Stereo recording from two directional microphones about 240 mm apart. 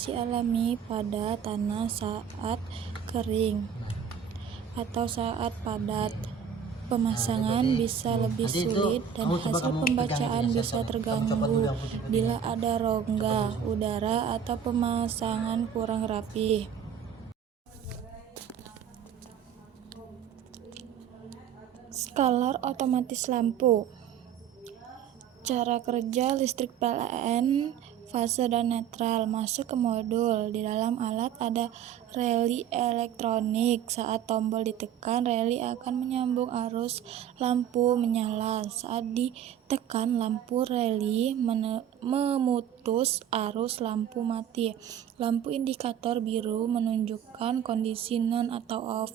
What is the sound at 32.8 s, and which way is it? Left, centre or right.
Speech, right.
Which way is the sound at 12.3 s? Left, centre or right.
Right.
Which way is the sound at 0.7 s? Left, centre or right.
Right.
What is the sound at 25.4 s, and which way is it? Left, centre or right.
A woman's voice, right.